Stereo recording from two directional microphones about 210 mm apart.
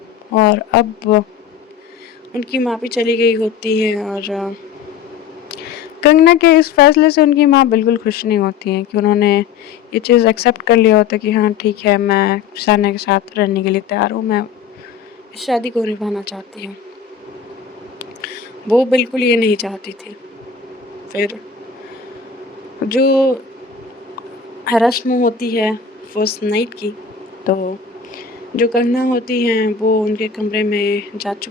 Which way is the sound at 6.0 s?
50° left (ahead or behind).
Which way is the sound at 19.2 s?
50° left (ahead or behind).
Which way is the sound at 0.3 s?
55° left (ahead or behind).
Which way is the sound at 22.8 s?
45° left (ahead or behind).